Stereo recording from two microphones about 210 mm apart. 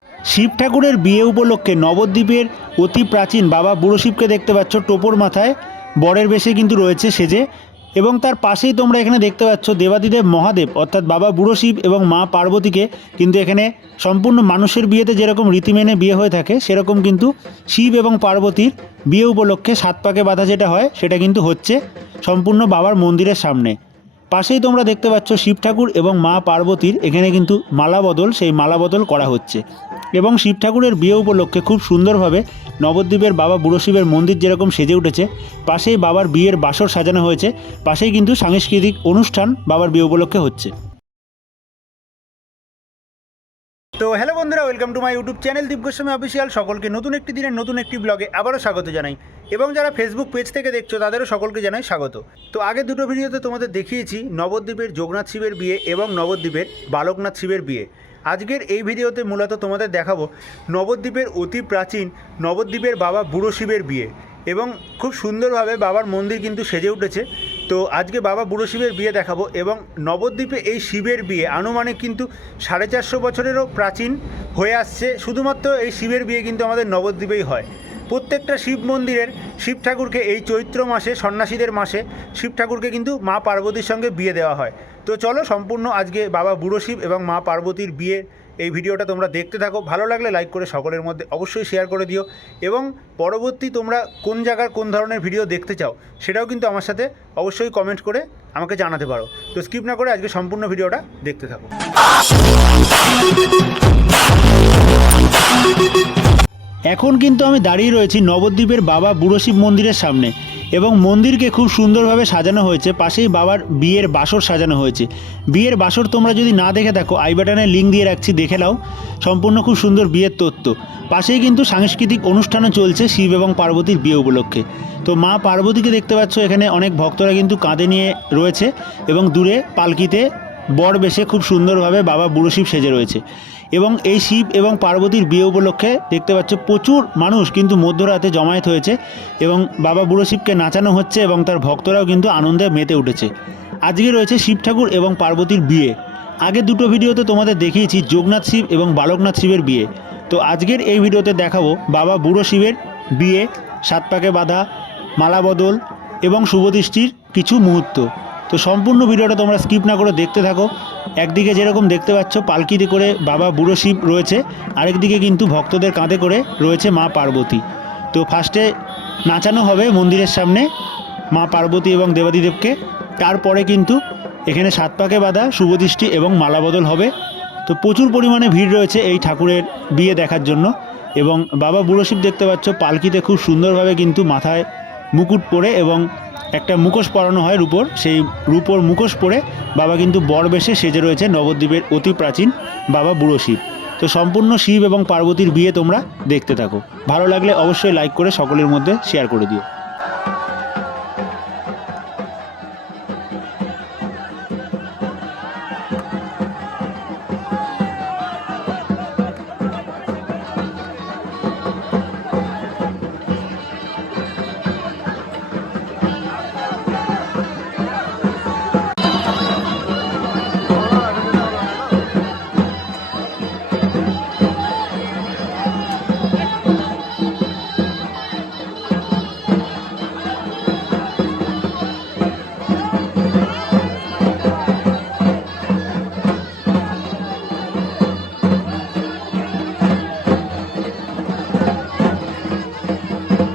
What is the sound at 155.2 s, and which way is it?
A man's voice, 40° left (ahead or behind).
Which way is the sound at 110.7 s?
35° left (ahead or behind).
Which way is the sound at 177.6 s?
35° left (ahead or behind).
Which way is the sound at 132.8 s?
40° left (ahead or behind).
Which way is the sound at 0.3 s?
35° left (ahead or behind).